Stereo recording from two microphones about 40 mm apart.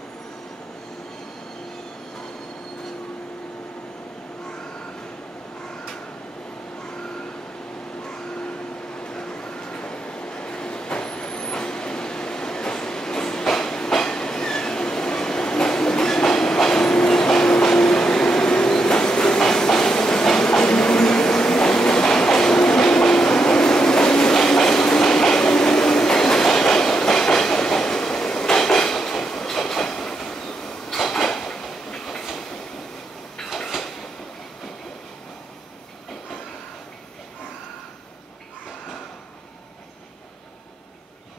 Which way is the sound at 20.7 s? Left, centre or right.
Centre.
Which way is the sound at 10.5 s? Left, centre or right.
Left.